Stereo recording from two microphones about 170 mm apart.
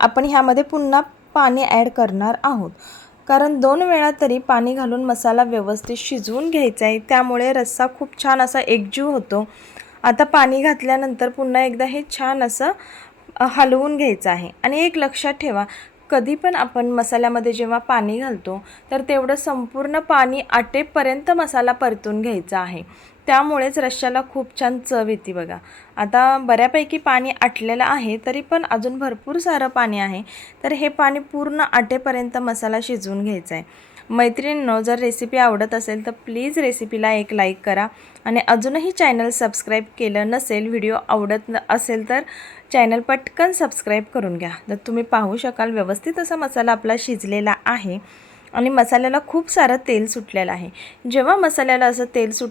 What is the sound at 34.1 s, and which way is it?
A woman's voice, centre (ahead or behind).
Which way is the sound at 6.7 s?
15° left (ahead or behind).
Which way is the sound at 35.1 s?
10° left (ahead or behind).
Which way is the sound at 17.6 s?
5° left (ahead or behind).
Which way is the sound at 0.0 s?
25° left (ahead or behind).